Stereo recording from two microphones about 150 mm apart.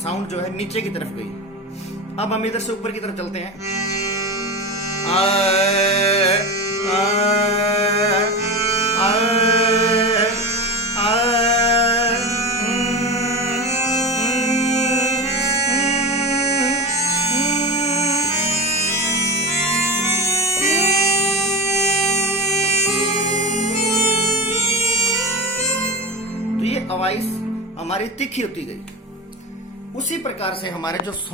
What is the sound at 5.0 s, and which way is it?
Music, 40° left (ahead or behind).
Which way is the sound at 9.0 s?
45° left (ahead or behind).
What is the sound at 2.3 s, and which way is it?
Music, 45° left (ahead or behind).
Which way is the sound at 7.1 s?
45° left (ahead or behind).